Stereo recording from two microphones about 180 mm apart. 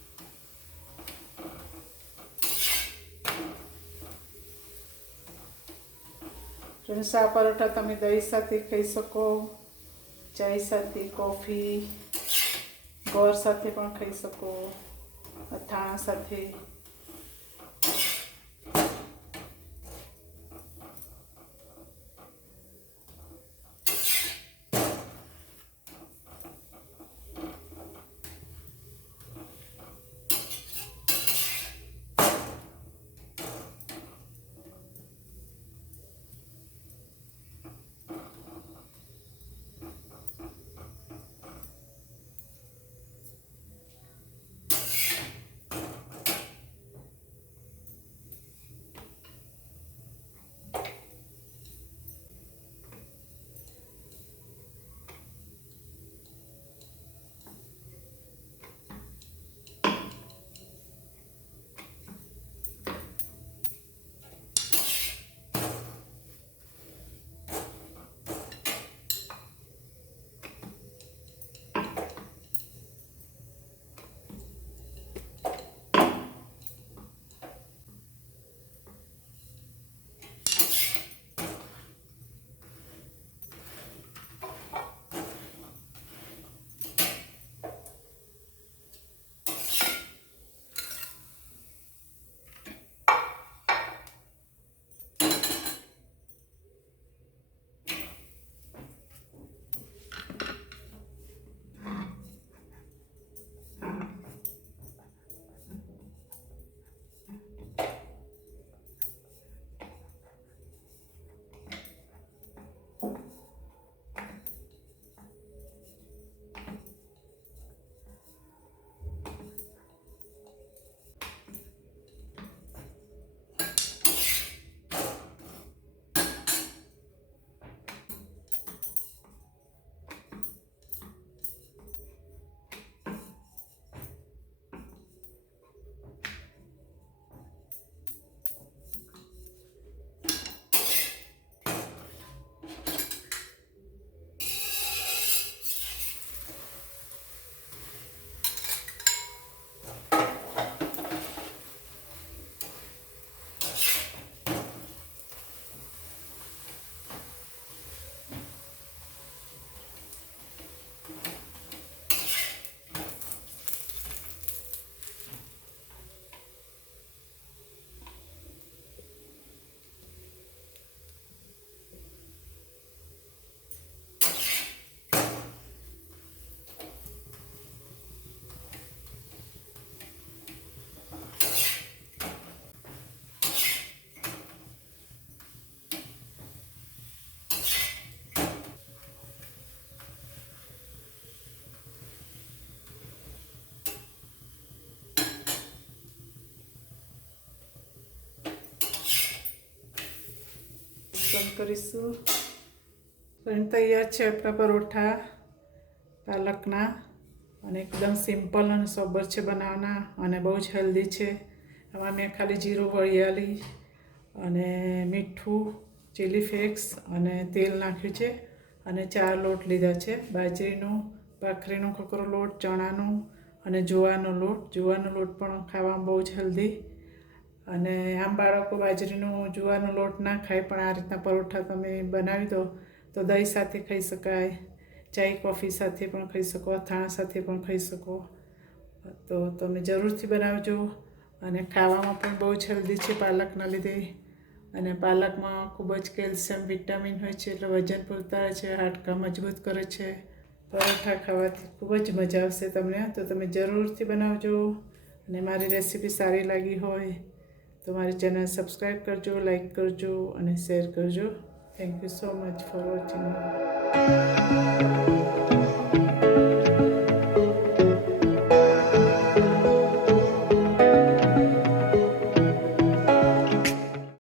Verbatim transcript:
Friends, આ પરોઠા તમે દહીં સાથે ખાઈ શકો, ચાય સાથે, કોફી, ગોળ સાથે પણ ખાઈ શકો, અથાણા સાથે. બંધ કરીશું. ફ્રેન્ડ, તૈયાર છે આપણા પરોઠા પાલકના, અને એકદમ સિમ્પલ અને સોબર છે બનાવવાના, અને બહુ જ હેલ્ધી છે. એમાં મેં ખાલી જીરું, વરિયાળી અને મીઠું, ચીલી ફ્લેક્સ અને તેલ નાખ્યું છે, અને ચાર લોટ લીધા છે: બાજરીનો, ભાખરીનો કકરો લોટ, ચણાનો અને જુવારનો લોટ. જુવારનો લોટ પણ ખાવામાં બહુ જ હેલ્ધી. અને આમ બાળકો બાજરીનો, જુવારનો લોટ ના ખાય, પણ આ રીતના પરોઠા તમે બનાવી દો તો દહીં સાથે ખાઈ શકાય, ચાય કોફી સાથે પણ ખાઈ શકો, અથાણા સાથે પણ ખાઈ શકો. તો તમે જરૂરથી બનાવજો. અને ખાવામાં પણ બહુ જ હેલ્ધી છે પાલકના લીધે. અને પાલકમાં ખૂબ જ કેલ્શિયમ, વિટામિન હોય છે, એટલે વજન પૂરતા છે, હાડકાં મજબૂત કરે છે. પરોઠા ખાવાથી ખૂબ જ મજા આવશે તમને. તો તમે જરૂરથી બનાવજો. અને મારી રેસીપી સારી લાગી હોય તો મારી ચેનલ સબસ્ક્રાઈબ કરજો, લાઈક કરજો અને શેર કરજો. Thank you so much for watching.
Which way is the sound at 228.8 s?
60° right (ahead or behind).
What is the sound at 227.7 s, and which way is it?
Speech, 60° right (ahead or behind).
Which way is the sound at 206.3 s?
60° right (ahead or behind).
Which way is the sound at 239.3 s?
60° right (ahead or behind).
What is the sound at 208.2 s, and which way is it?
Speech, 60° right (ahead or behind).